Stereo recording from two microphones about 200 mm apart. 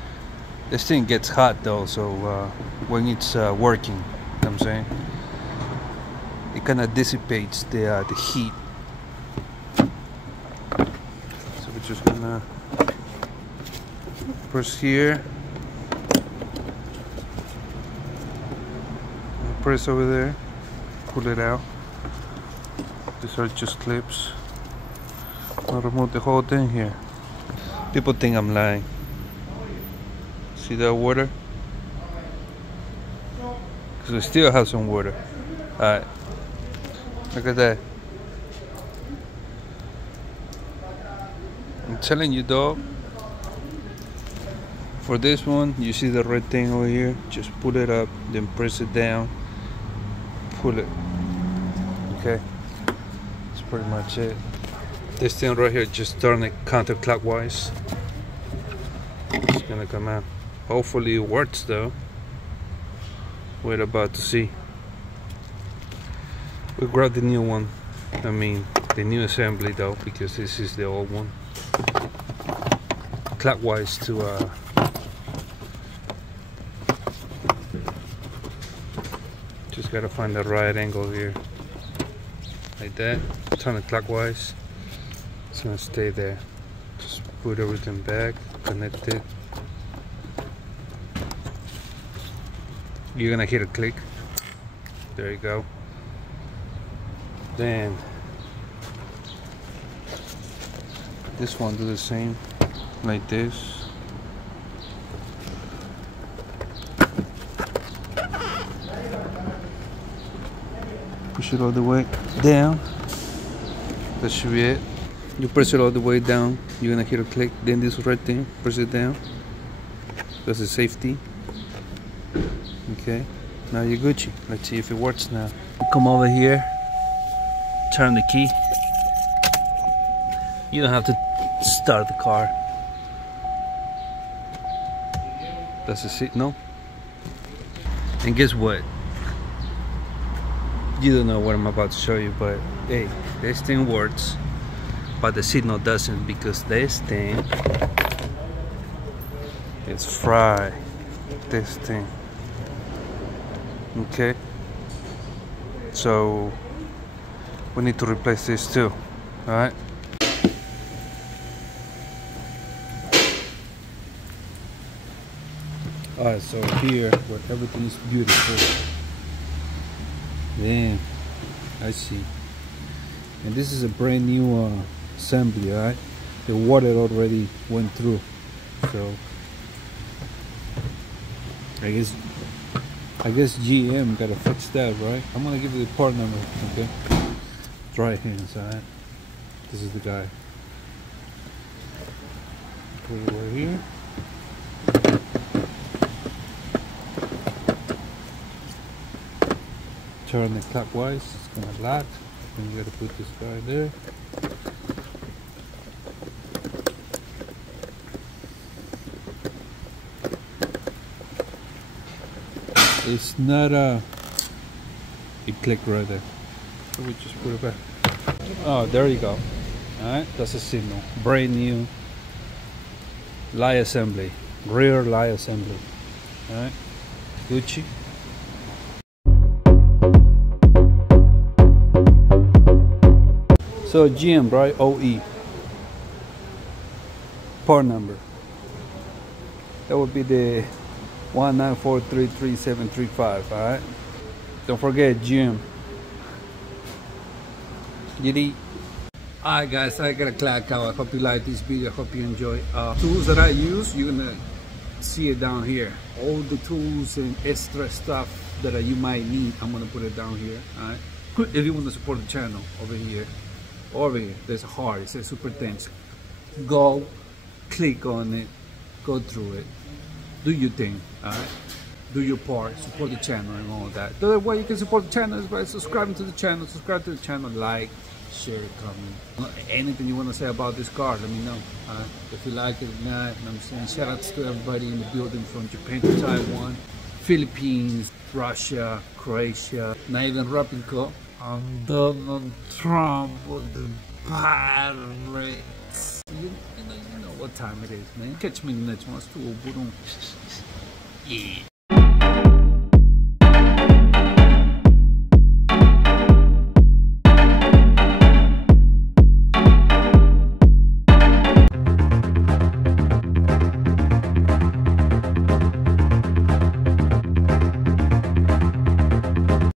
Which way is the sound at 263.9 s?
15° right (ahead or behind).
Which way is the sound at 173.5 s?
20° right (ahead or behind).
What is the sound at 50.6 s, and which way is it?
Speech, centre (ahead or behind).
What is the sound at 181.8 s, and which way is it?
Speech, 45° right (ahead or behind).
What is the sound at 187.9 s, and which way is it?
Speech, 15° right (ahead or behind).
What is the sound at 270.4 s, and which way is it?
Speech, 10° right (ahead or behind).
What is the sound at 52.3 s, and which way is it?
Speech, 5° right (ahead or behind).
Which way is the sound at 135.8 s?
Centre (ahead or behind).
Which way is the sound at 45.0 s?
Centre (ahead or behind).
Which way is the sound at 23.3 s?
5° right (ahead or behind).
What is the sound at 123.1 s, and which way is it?
Speech, 15° left (ahead or behind).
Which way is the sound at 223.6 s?
Centre (ahead or behind).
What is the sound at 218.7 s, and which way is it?
Speech, centre (ahead or behind).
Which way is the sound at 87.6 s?
15° right (ahead or behind).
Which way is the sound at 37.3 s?
Centre (ahead or behind).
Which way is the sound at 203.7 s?
25° right (ahead or behind).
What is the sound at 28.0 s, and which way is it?
Speech, 5° right (ahead or behind).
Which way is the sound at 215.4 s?
30° right (ahead or behind).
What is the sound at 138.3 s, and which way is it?
Speech, 5° right (ahead or behind).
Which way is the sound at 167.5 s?
20° right (ahead or behind).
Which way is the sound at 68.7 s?
15° right (ahead or behind).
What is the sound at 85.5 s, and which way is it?
Speech, 35° right (ahead or behind).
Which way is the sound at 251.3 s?
15° right (ahead or behind).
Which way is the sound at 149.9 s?
10° right (ahead or behind).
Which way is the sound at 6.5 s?
Centre (ahead or behind).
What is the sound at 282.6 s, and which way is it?
Speech, 20° right (ahead or behind).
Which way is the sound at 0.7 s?
Centre (ahead or behind).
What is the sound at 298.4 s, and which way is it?
Speech, centre (ahead or behind).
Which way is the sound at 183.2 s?
25° right (ahead or behind).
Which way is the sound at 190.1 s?
25° right (ahead or behind).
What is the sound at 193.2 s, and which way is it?
Speech, 35° right (ahead or behind).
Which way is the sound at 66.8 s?
10° right (ahead or behind).